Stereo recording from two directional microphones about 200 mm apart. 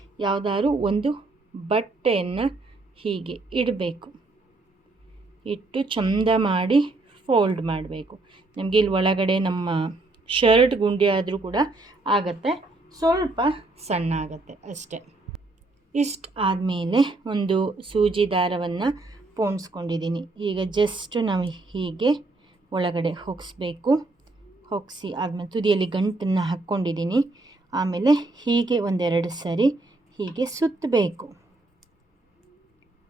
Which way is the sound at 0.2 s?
25° right (ahead or behind).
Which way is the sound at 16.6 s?
25° right (ahead or behind).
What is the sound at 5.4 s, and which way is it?
A woman's voice, 25° right (ahead or behind).